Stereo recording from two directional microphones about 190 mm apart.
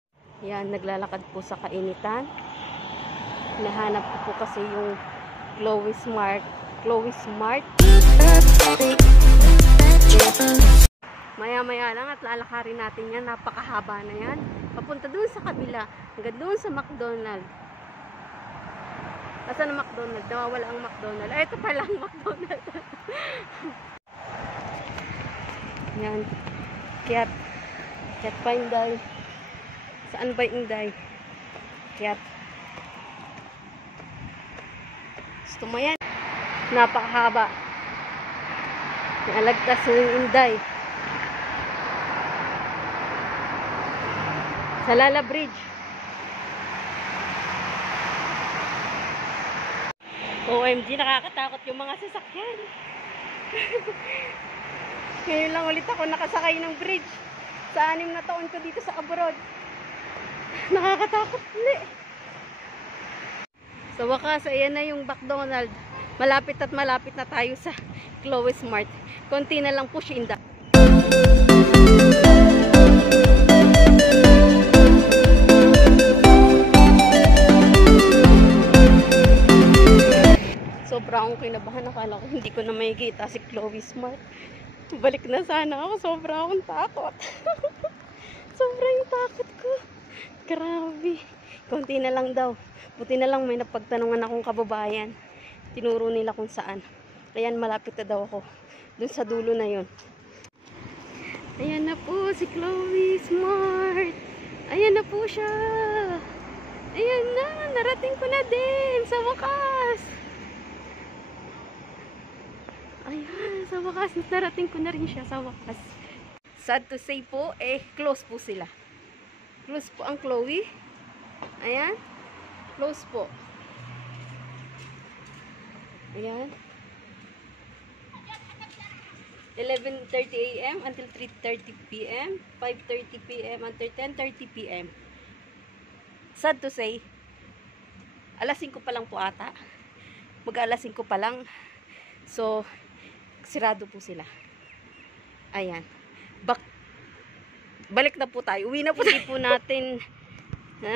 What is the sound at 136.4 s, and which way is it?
A woman's voice, 10° right (ahead or behind).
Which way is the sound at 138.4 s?
Centre (ahead or behind).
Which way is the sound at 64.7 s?
10° right (ahead or behind).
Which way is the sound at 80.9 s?
10° left (ahead or behind).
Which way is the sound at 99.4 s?
5° left (ahead or behind).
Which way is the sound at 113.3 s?
5° right (ahead or behind).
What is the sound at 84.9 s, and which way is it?
Speech, 5° left (ahead or behind).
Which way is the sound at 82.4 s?
5° left (ahead or behind).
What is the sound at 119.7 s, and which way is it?
A woman's voice, 5° right (ahead or behind).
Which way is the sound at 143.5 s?
20° right (ahead or behind).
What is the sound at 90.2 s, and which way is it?
Speech, 5° left (ahead or behind).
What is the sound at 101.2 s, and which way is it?
Speech, 5° right (ahead or behind).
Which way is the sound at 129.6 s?
25° right (ahead or behind).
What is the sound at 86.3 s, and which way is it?
Speech, 5° left (ahead or behind).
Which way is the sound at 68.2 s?
10° right (ahead or behind).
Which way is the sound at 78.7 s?
Centre (ahead or behind).